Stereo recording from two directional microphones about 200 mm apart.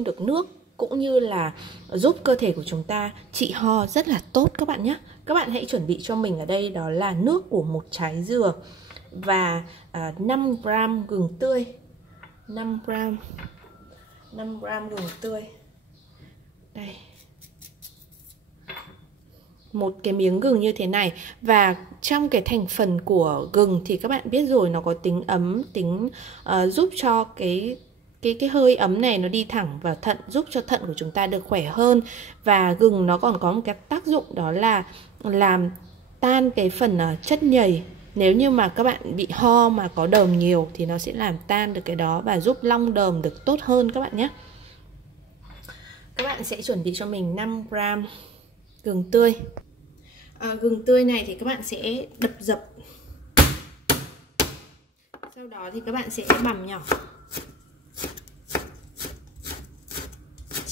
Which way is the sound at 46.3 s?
20° right (ahead or behind).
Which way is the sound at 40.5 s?
40° right (ahead or behind).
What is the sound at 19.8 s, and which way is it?
A woman's voice, 35° right (ahead or behind).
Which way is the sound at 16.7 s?
30° right (ahead or behind).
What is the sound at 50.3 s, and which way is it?
Speech, 50° left (ahead or behind).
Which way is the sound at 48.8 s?
40° right (ahead or behind).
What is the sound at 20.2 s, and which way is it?
A woman's voice, 30° right (ahead or behind).